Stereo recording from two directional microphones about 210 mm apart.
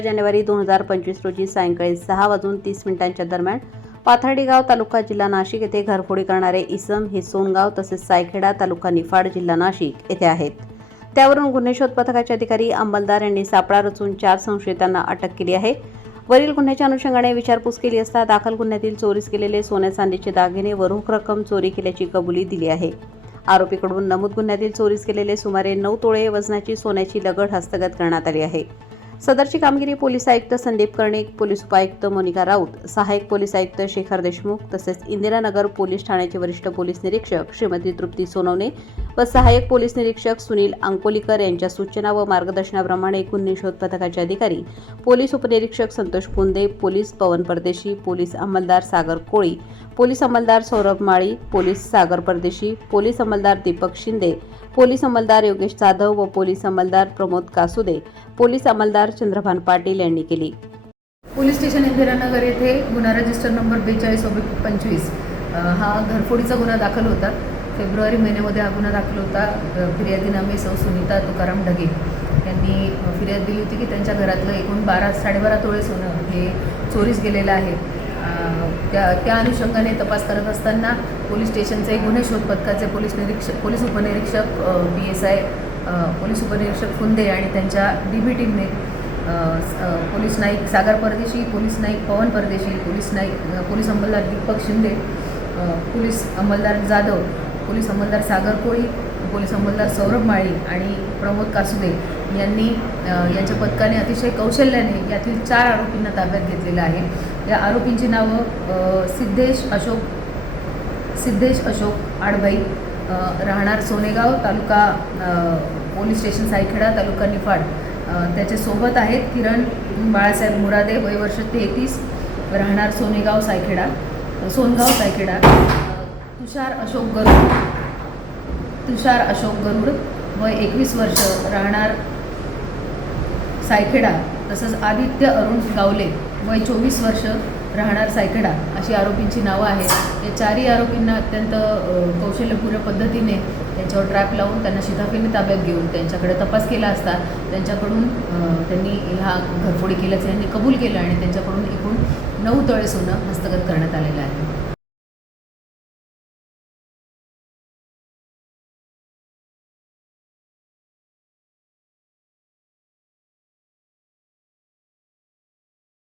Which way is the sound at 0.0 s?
10° left (ahead or behind).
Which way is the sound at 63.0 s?
5° right (ahead or behind).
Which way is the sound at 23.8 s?
10° left (ahead or behind).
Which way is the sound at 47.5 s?
20° left (ahead or behind).